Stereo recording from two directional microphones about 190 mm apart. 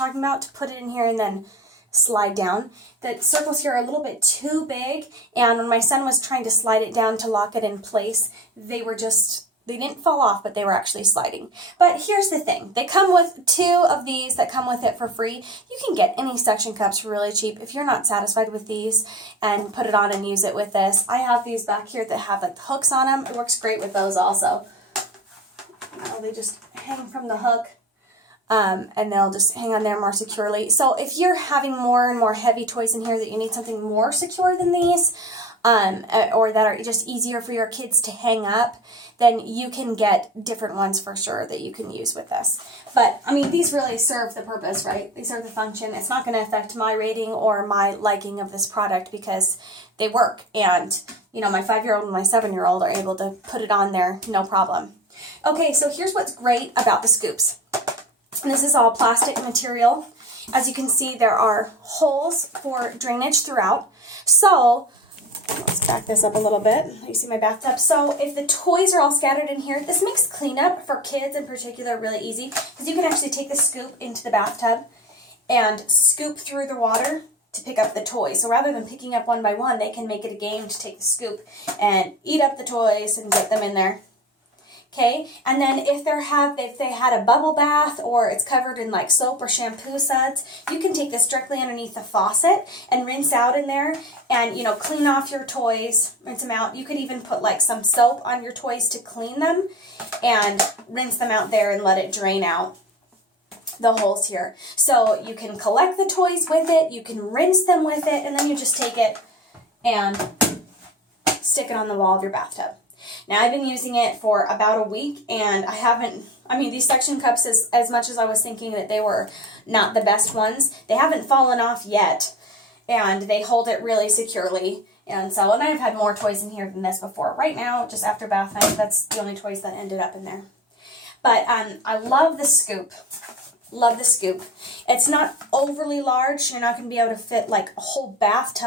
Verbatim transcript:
talking about, to put it in here and then slide down. The circles here are a little bit too big, and when my son was trying to slide it down to lock it in place, they were just, they didn't fall off, but they were actually sliding. But here's the thing. They come with two of these that come with it for free. You can get any suction cups really cheap if you're not satisfied with these and put it on and use it with this. I have these back here that have like hooks on them. It works great with those also. Oh, they just hang from the hook. Um, and they'll just hang on there more securely. So if you're having more and more heavy toys in here that you need something more secure than these, um, or that are just easier for your kids to hang up, then you can get different ones for sure that you can use with this. But, I mean, these really serve the purpose, right? They serve the function. It's not going to affect my rating or my liking of this product because they work. And, you know, my five-year-old and my seven-year-old are able to put it on there, no problem. Okay, so here's what's great about the scoops. And this is all plastic material. As you can see, there are holes for drainage throughout. So, let's back this up a little bit. You see my bathtub. So, if the toys are all scattered in here, this makes cleanup for kids in particular really easy because you can actually take the scoop into the bathtub and scoop through the water to pick up the toys. So, rather than picking up one by one, they can make it a game to take the scoop and eat up the toys and get them in there. Okay, and then if they have if they had a bubble bath or it's covered in like soap or shampoo suds, you can take this directly underneath the faucet and rinse out in there and, you know, clean off your toys, rinse them out. You could even put like some soap on your toys to clean them and rinse them out there and let it drain out the holes here. So you can collect the toys with it, you can rinse them with it, and then you just take it and stick it on the wall of your bathtub. Now, I've been using it for about a week, and I haven't, I mean, these suction cups, as, as much as I was thinking that they were not the best ones, they haven't fallen off yet, and they hold it really securely. And so, and I've had more toys in here than this before. Right now, just after bath night, that's the only toys that ended up in there. But um, I love the scoop. Love the scoop. It's not overly large. You're not going to be able to fit like a whole bathtub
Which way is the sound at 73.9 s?
15° left (ahead or behind).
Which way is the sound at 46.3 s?
15° right (ahead or behind).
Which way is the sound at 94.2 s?
20° left (ahead or behind).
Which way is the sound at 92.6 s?
20° left (ahead or behind).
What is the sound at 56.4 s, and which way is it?
A woman's voice, 20° right (ahead or behind).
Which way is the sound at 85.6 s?
20° left (ahead or behind).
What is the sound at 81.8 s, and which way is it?
A woman's voice, 20° left (ahead or behind).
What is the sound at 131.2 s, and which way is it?
A woman's voice, 20° left (ahead or behind).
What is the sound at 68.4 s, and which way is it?
Speech, 25° left (ahead or behind).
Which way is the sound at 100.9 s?
25° left (ahead or behind).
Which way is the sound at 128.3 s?
Centre (ahead or behind).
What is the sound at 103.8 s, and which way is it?
A woman's voice, 20° left (ahead or behind).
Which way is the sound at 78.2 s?
20° left (ahead or behind).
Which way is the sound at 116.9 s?
25° left (ahead or behind).